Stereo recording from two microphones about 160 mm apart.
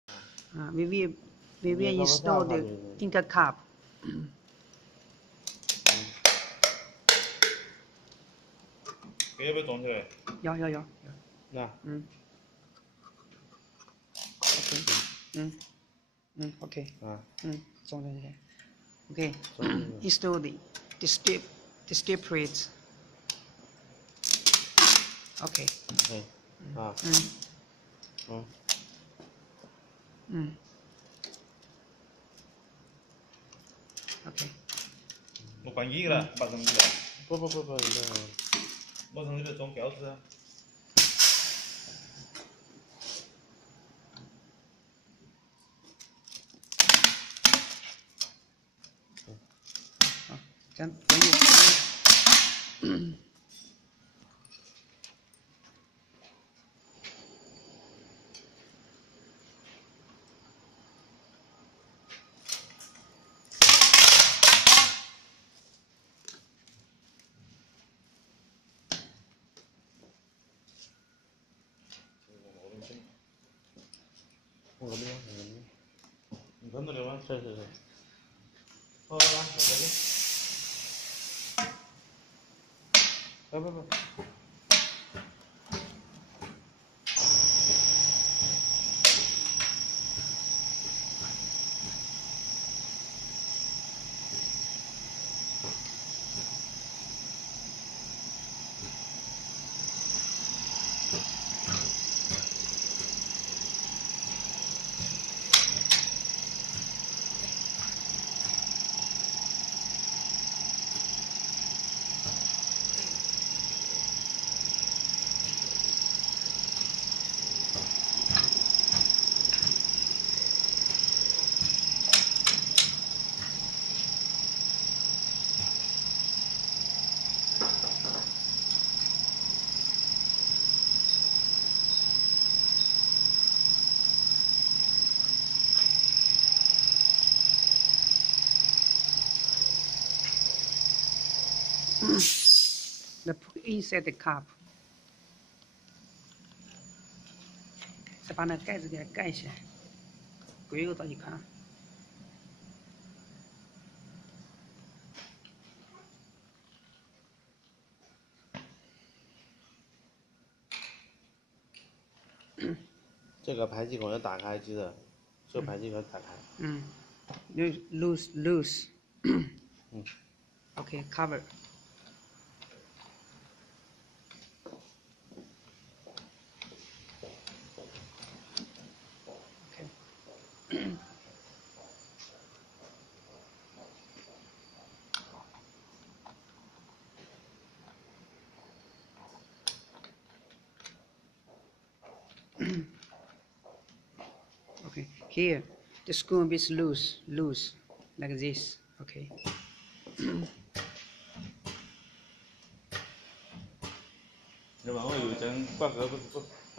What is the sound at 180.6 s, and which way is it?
Throat clearing, 15° left (ahead or behind).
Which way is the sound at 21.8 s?
10° right (ahead or behind).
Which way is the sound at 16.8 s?
10° right (ahead or behind).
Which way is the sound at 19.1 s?
5° right (ahead or behind).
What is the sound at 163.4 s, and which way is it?
Speech, 30° left (ahead or behind).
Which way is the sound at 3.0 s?
5° right (ahead or behind).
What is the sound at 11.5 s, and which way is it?
Speech, 50° left (ahead or behind).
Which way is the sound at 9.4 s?
50° left (ahead or behind).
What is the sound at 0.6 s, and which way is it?
Speech, 10° right (ahead or behind).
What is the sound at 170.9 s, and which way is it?
Speech, 15° right (ahead or behind).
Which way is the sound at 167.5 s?
15° left (ahead or behind).